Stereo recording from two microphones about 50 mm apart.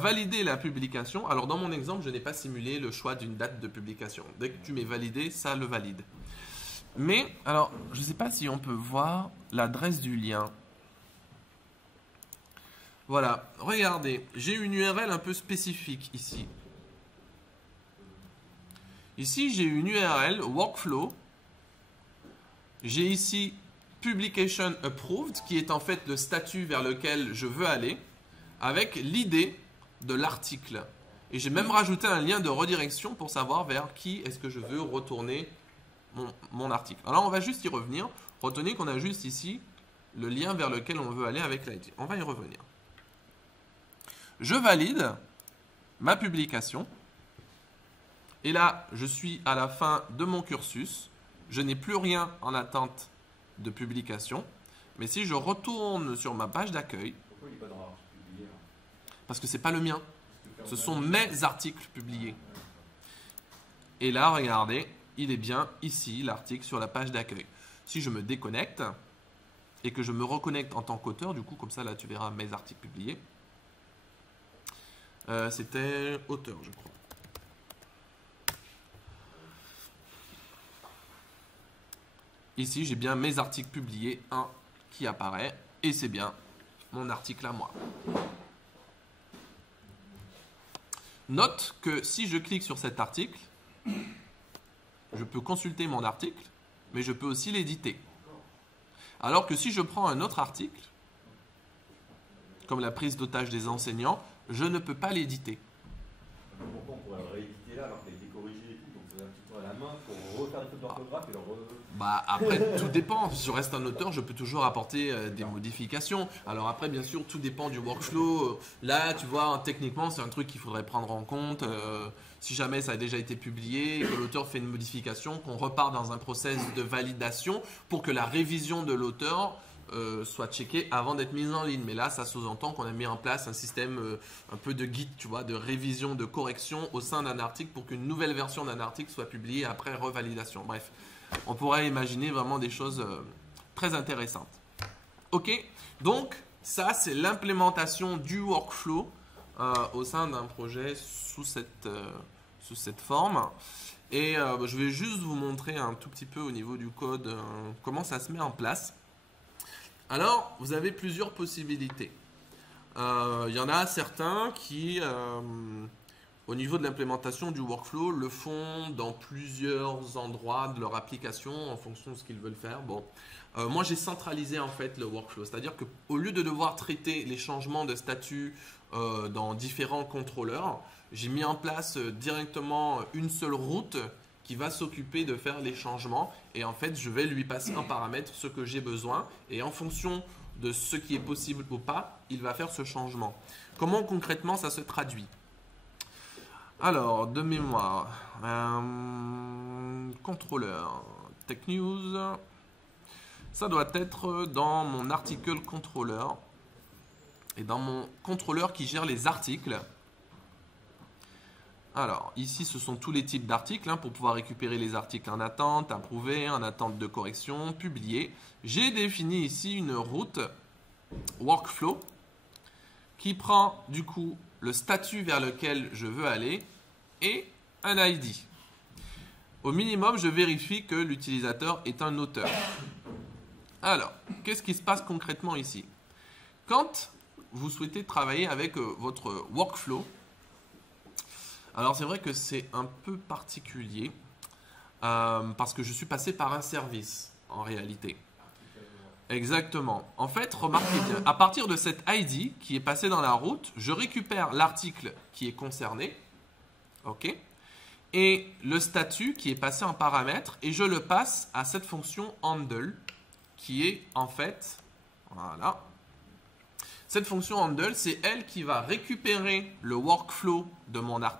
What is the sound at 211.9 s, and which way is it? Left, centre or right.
Speech, centre.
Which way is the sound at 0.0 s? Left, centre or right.
Centre.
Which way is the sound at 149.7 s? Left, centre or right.
Centre.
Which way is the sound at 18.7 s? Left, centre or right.
Centre.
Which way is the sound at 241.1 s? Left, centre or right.
Centre.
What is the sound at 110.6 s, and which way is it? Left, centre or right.
A man's voice, centre.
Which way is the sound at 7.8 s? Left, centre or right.
Left.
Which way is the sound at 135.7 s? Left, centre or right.
Centre.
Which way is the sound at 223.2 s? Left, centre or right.
Centre.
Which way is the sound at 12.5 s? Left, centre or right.
Left.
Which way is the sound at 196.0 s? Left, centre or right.
Centre.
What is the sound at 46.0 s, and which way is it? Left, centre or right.
A man's voice, centre.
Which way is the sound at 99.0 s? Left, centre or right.
Centre.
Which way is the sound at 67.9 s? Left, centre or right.
Centre.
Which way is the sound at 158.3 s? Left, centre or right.
Centre.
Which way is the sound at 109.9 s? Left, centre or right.
Centre.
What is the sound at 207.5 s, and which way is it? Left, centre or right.
Speech, centre.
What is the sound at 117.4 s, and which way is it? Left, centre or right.
Speech, centre.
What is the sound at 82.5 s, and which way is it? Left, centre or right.
Speech, centre.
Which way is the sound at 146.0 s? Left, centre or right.
Centre.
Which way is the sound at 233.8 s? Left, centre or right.
Centre.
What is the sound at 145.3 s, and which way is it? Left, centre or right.
Speech, centre.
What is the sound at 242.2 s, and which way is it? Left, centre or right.
Speech, centre.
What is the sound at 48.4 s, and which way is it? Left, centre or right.
A man's voice, centre.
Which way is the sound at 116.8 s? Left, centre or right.
Right.